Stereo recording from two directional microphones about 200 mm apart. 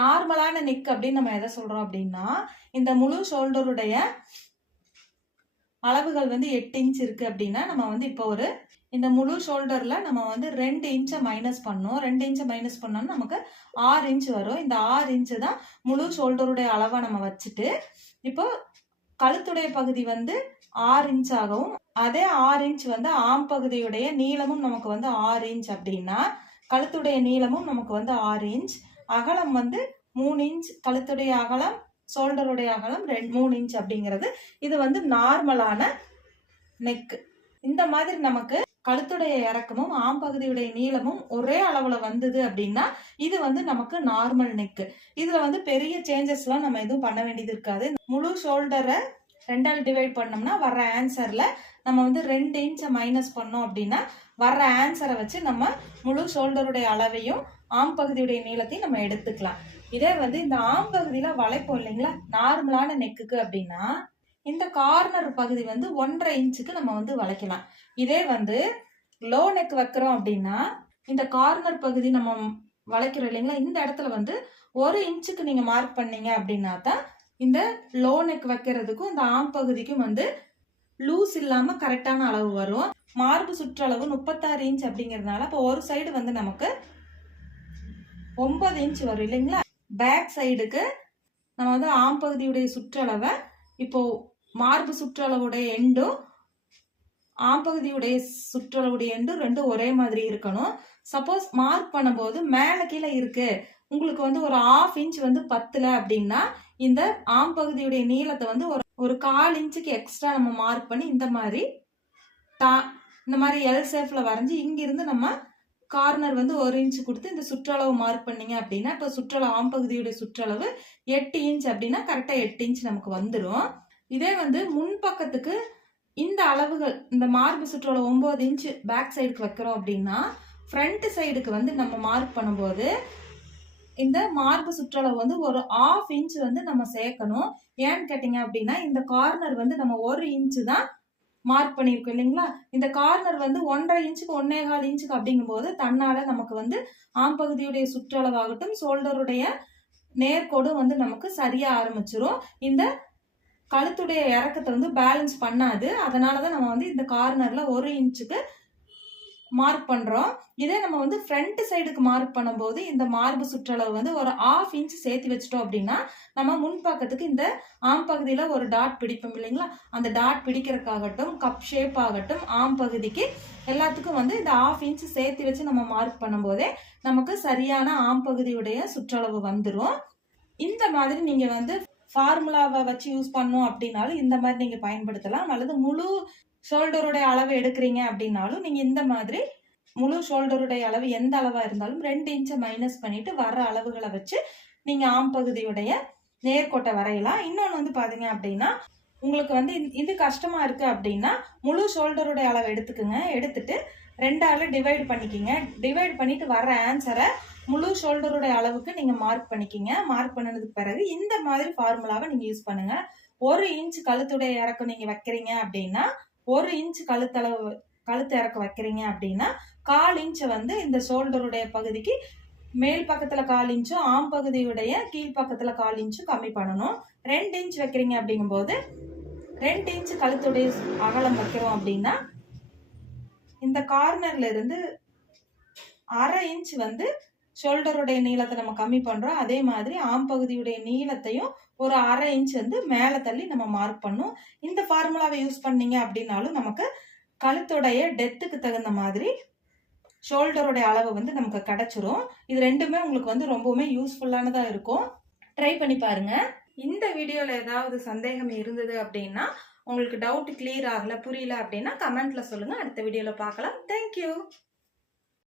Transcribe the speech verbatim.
நார்மலான நெக் அப்படின்னு நம்ம எதை சொல்றோம் அப்படின்னா, இந்த முழு ஷோல்டருடைய அளவுகள் வந்து எட்டு இன்ச் இருக்கு அப்படின்னா நம்ம வந்து இப்போ ஒரு இந்த முழு ஷோல்டர்ல நம்ம வந்து ரெண்டு இன்ச்சை மைனஸ் பண்ணோம். ரெண்டு இன்ச்சை மைனஸ் பண்ணோம்னா நமக்கு ஆறு இன்ச் வரும். இந்த ஆறு இன்ச்சு தான் முழு ஷோல்டருடைய அளவா நம்ம வச்சுட்டு, இப்போ கழுத்துடைய பகுதி வந்து ஆறு இன்ச் ஆகவும், அதே ஆறு இன்ச் வந்து ஆம் பகுதியுடைய நீளமும் நமக்கு வந்து ஆறு இன்ச் அப்படின்னா கழுத்துடைய நீளமும் நமக்கு வந்து ஆறு இன்ச், அகலம் வந்து மூணு இன்ச், கழுத்துடைய அகலம் ஷோல்டருடைய அகலம் ரெண்டு மூணு இன்ச் அப்படிங்கிறது இது வந்து நார்மலான நெக். இந்த மாதிரி நமக்கு கழுத்துடைய இறக்கமும் ஆம் பகுதியுடைய நீளமும் ஒரே அளவுல வந்தது அப்படின்னா இது வந்து நமக்கு நார்மல் நெக். இதுல வந்து பெரிய சேஞ்சஸ் எல்லாம் நம்ம எதுவும் பண்ண வேண்டியது இருக்காது. முழு ஷோல்டரை ரெண்டால் டிவைட் பண்ணோம்னா வர்ற ஆன்சர்ல நம்ம வந்து ரெண்டு இன்ச்சை மைனஸ் பண்ணோம் அப்படின்னா வர்ற ஆன்சரை வச்சு நம்ம முழு ஷோல்டருடைய அளவையும் ஆம் பகுதியுடைய நீளத்தையும் நம்ம எடுத்துக்கலாம். இதே வந்து இந்த ஆம் பகுதியில வளைப்போம் இல்லைங்களா நார்மலான நெக்குக்கு அப்படின்னா இந்த கார்னர் பகுதி வந்து ஒன்றரை இன்ச்சுக்கு நம்ம வந்து வளைக்கலாம். இதே வந்து லோ நெக் வைக்கிறோம் அப்படின்னா இந்த கார்னர் பகுதி நம்ம வளைக்கிறோம் இல்லைங்களா, இந்த இடத்துல வந்து ஒரு இன்ச்சுக்கு நீங்க மார்க் பண்ணீங்க அப்படின்னா தான் இந்த லோ நெக் வைக்கிறதுக்கும் இந்த ஆம் பகுதிக்கும் வந்து லூஸ் இல்லாம கரெக்டான அளவு வரும். மார்பு சுற்றளவு முப்பத்தாறு இன்ச் அப்படிங்கிறதுனால இப்போ ஒரு சைடு வந்து நமக்கு ஒன்பது இன்ச் வரும் இல்லைங்களா. பேக் சைடுக்கு நம்ம வந்து ஆம் பகுதியுடைய சுற்றளவை இப்போ மார்பு சுற்றளவுடைய எண்டும் ஆம் பகுதியுடைய சுற்றளவுடைய எண்டும் ரெண்டும் ஒரே மாதிரி இருக்கணும். சப்போஸ் மார்க் பண்ணும்போது மேலே கீழே இருக்கு, உங்களுக்கு வந்து ஒரு ஆஃப் இன்ச் வந்து பத்துல அப்படின்னா இந்த ஆம் பகுதியுடைய நீளத்தை வந்து ஒரு ஒரு கால் இன்ச்சுக்கு எக்ஸ்ட்ரா நம்ம மார்க் பண்ணி இந்த மாதிரி டா இந்த மாதிரி எல் ஷேப்ல வரைஞ்சி இங்கிருந்து நம்ம கார்னர் வந்து ஒரு இன்ச் கொடுத்து இந்த சுற்றளவு மார்க் பண்ணீங்க அப்படின்னா இப்போ சுற்றளவு ஆம் பகுதியுடைய சுற்றளவு எட்டு இன்ச் அப்படின்னா கரெக்டா எட்டு இன்ச் நமக்கு வந்துடும். இதே வந்து முன்பக்கத்துக்கு இந்த அளவுகள் இந்த மார்பு சுற்றளவு ஒன்பது இன்ச் பேக் சைடுக்கு வைக்கிறோம் அப்படின்னா ஃப்ரண்ட் சைடுக்கு வந்து நம்ம மார்க் பண்ணும்போது இந்த மார்பு சுற்றளவு வந்து ஒரு ஆஃப் இன்ச் வந்து நம்ம சேர்க்கணும். ஏன்னு கேட்டீங்க அப்படின்னா இந்த கார்னர் வந்து நம்ம ஒரு இன்ச்சு தான் மார்க் பண்ணியிருக்கோம் இல்லைங்களா. இந்த கார்னர் வந்து ஒன்றரை இன்ச்சுக்கு ஒன்னே கால் இன்ச்சுக்கு அப்படிங்கும் போது தன்னால நமக்கு வந்து ஆம் பகுதியுடைய சுற்றளவாகட்டும் ஷோல்டருடைய நேர்கோடும் வந்து நமக்கு சரியா ஆரம்பிச்சிரும். இந்த கழுத்துடைய இறக்கத்தை வந்து பேலன்ஸ் பண்ணாது. அதனாலதான் நம்ம வந்து இந்த கார்னர்ல ஒரு இன்ச்சுக்கு மார்க் பண்றோம். இதே நம்ம வந்து ஃப்ரண்ட் சைடுக்கு மார்க் பண்ணும்போது இந்த மார்பு சுற்றளவு வந்து ஒரு ஆஃப் இன்ச் சேர்த்து வச்சிட்டோம் அப்படின்னா நம்ம முன்பக்கத்துக்கு இந்த ஆம் பகுதியில ஒரு டாட் பிடிப்போம் இல்லைங்களா, அந்த டாட் பிடிக்கிறதுக்காகட்டும் கப் ஷேப் ஆகட்டும் ஆம் பகுதிக்கு எல்லாத்துக்கும் வந்து இந்த ஆஃப் இன்ச் சேர்த்து வச்சு நம்ம மார்க் பண்ணும்போதே நமக்கு சரியான ஆம் பகுதியுடைய சுற்றளவு வந்துடும். இந்த மாதிரி நீங்க வந்து ஃபார்முலாவை வச்சு யூஸ் பண்ணோம் அப்படின்னாலும் இந்த மாதிரி நீங்க பயன்படுத்தலாம். அல்லது முழு ஷோல்டருடைய அளவு எடுக்கிறீங்க அப்படின்னாலும் நீங்க இந்த மாதிரி முழு ஷோல்டருடைய அளவு எந்த அளவா இருந்தாலும் ரெண்டு இன்ச்சை மைனஸ் பண்ணிட்டு வர்ற அளவுகளை வச்சு நீங்க ஆம் பகுதியுடைய நேர்கோட்டை வரையலாம். இன்னொன்று வந்து பாத்தீங்க அப்படின்னா உங்களுக்கு வந்து இது கஷ்டமா இருக்கு அப்படின்னா முழு ஷோல்டருடைய அளவு எடுத்துக்குங்க. எடுத்துட்டு ரெண்டால டிவைட் பண்ணிக்கிங்க. டிவைட் பண்ணிட்டு வர்ற ஆன்சரை முழு ஷோல்டருடைய அளவுக்கு நீங்க மார்க் பண்ணிக்கிங்க. மார்க் பண்ணதுக்கு பிறகு இந்த மாதிரி ஃபார்முலாவை நீங்க யூஸ் பண்ணுங்க. ஒரு இன்ச் கழுத்துடைய இறக்கம் நீங்க வைக்கிறீங்க அப்படின்னா ஒரு இன்ச் கழுத்தளவு கழுத்து இறக்கம் வைக்கிறீங்க அப்படின்னா கால் இன்ச் வந்து இந்த ஷோல்டருடைய பகுதிக்கு மேல் பக்கத்துல கால் இன்ச்சும் ஆம் பகுதியுடைய கீழ் பக்கத்துல கால் இன்ச்சும் கம்மி பண்ணணும். ரெண்டு இன்ச் வைக்கிறீங்க அப்படிங்கும் போது ரெண்டு இன்ச் கழுத்துடைய அகலம் வைக்கிறோம் அப்படின்னா இந்த கார்னர்ல இருந்து அரை இன்ச் வந்து ஷோல்டருடைய நீளத்தை நம்ம கம்மி பண்றோம். அதே மாதிரி ஆம் பகுதியுடைய நீளத்தையும் ஒரு அரை இன்ச் வந்து மேல தள்ளி நம்ம மார்க் பண்ணும். இந்த ஃபார்முலாவை யூஸ் பண்ணீங்க அப்படின்னாலும் நமக்கு கழுத்துடைய டெத்துக்கு தகுந்த மாதிரி ஷோல்டருடைய அளவு வந்து நமக்கு கிடைச்சிரும். இது ரெண்டுமே உங்களுக்கு வந்து ரொம்பவுமே யூஸ்ஃபுல்லானதா இருக்கும். ட்ரை பண்ணி பாருங்க. இந்த வீடியோல ஏதாவது சந்தேகம் இருந்தது அப்படின்னா, உங்களுக்கு டவுட் கிளியர் ஆகல புரியல அப்படின்னா கமெண்ட்ல சொல்லுங்க. அடுத்த வீடியோல பார்க்கலாம். தேங்க்யூ.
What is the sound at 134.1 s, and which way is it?
Speech, 25° right (ahead or behind).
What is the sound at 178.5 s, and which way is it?
A woman's voice, 30° right (ahead or behind).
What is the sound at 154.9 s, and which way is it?
Speech, 30° right (ahead or behind).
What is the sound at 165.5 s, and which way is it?
Speech, 25° right (ahead or behind).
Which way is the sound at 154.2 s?
30° right (ahead or behind).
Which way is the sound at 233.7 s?
30° right (ahead or behind).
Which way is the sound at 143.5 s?
30° right (ahead or behind).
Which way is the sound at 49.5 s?
25° right (ahead or behind).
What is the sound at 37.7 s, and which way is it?
A woman's voice, 25° right (ahead or behind).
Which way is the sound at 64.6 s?
25° right (ahead or behind).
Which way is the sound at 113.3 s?
25° right (ahead or behind).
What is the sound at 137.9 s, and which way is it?
Speech, 25° right (ahead or behind).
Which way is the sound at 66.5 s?
25° right (ahead or behind).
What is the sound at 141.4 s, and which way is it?
Speech, 30° right (ahead or behind).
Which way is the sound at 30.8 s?
25° right (ahead or behind).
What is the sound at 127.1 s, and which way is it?
Speech, 25° right (ahead or behind).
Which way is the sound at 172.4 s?
30° right (ahead or behind).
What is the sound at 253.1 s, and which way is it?
A woman's voice, 30° right (ahead or behind).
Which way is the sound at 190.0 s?
30° right (ahead or behind).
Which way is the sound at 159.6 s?
30° right (ahead or behind).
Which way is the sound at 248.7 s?
30° right (ahead or behind).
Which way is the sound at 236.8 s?
30° right (ahead or behind).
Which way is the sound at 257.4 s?
10° left (ahead or behind).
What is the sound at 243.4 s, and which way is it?
A woman's voice, 25° right (ahead or behind).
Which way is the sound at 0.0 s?
25° right (ahead or behind).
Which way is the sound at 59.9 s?
25° right (ahead or behind).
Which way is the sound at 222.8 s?
30° right (ahead or behind).